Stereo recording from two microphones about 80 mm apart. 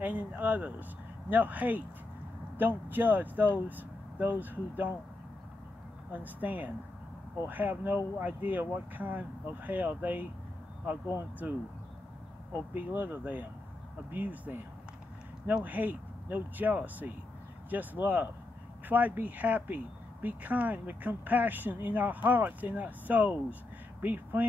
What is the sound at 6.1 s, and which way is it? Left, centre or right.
Speech, right.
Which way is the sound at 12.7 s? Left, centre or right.
Right.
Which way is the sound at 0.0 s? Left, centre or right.
Right.